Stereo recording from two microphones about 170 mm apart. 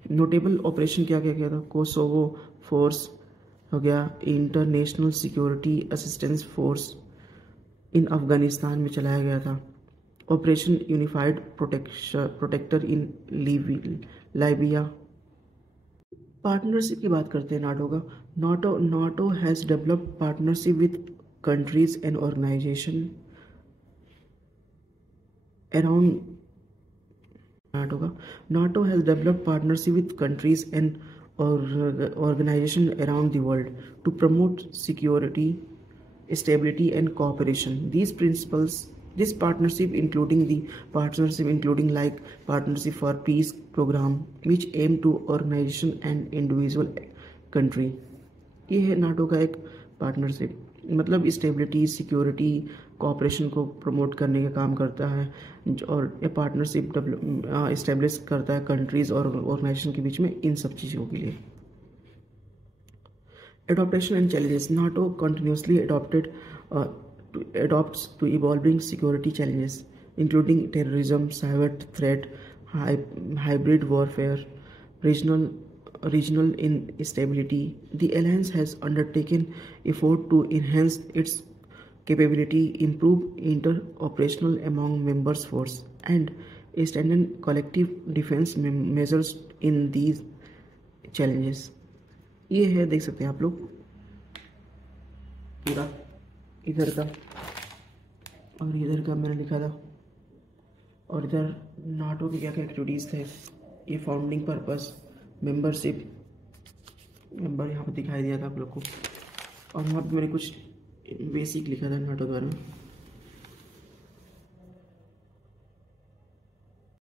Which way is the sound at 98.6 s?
25° right (ahead or behind).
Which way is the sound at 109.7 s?
25° right (ahead or behind).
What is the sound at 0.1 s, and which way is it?
Speech, 20° right (ahead or behind).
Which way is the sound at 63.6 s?
20° right (ahead or behind).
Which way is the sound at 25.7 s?
20° right (ahead or behind).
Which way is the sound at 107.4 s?
15° right (ahead or behind).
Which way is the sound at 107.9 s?
5° right (ahead or behind).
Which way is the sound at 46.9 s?
20° right (ahead or behind).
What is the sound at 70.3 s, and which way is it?
Speech, 20° right (ahead or behind).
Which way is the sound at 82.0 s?
20° right (ahead or behind).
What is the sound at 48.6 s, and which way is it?
Speech, 20° right (ahead or behind).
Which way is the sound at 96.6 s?
20° right (ahead or behind).